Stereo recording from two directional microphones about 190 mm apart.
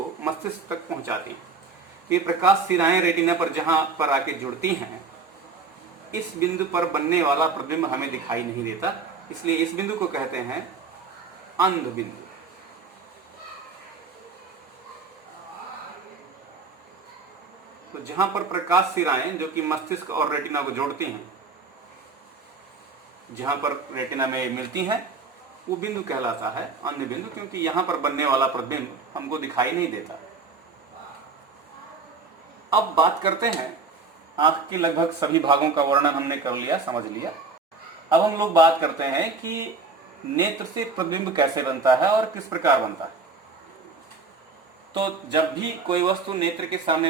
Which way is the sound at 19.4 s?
10° right (ahead or behind).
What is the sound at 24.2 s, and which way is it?
A man's voice, 20° right (ahead or behind).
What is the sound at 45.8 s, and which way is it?
A man's voice, 25° right (ahead or behind).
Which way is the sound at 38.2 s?
20° right (ahead or behind).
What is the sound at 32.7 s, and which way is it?
A man's voice, 25° right (ahead or behind).